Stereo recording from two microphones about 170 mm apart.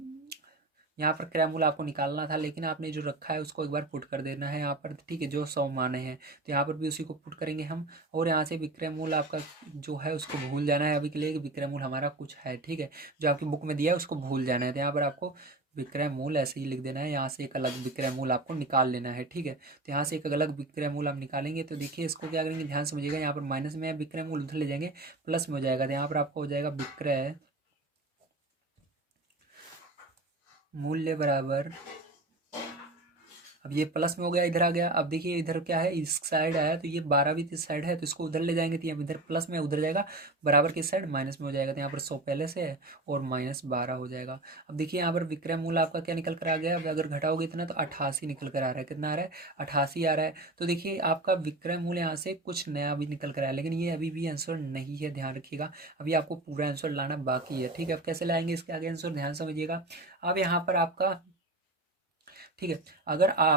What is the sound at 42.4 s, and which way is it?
Speech, 60° right (ahead or behind).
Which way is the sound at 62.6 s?
65° right (ahead or behind).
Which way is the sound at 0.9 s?
60° right (ahead or behind).